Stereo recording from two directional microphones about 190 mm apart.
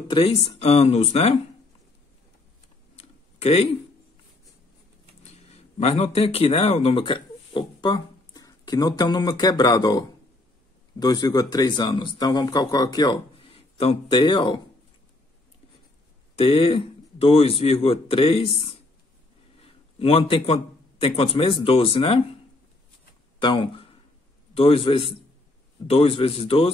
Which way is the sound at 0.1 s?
30° left (ahead or behind).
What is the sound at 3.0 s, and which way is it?
Tick-tock, 35° left (ahead or behind).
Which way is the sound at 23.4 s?
25° left (ahead or behind).